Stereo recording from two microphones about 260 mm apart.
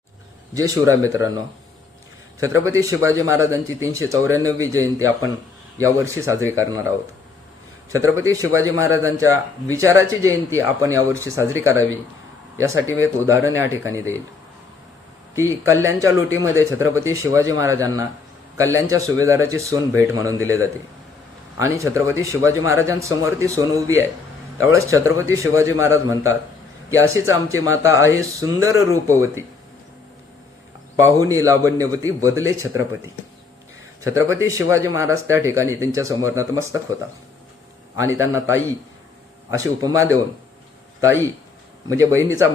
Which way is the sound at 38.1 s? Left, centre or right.
Centre.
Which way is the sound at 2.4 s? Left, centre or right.
Centre.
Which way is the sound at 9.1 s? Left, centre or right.
Centre.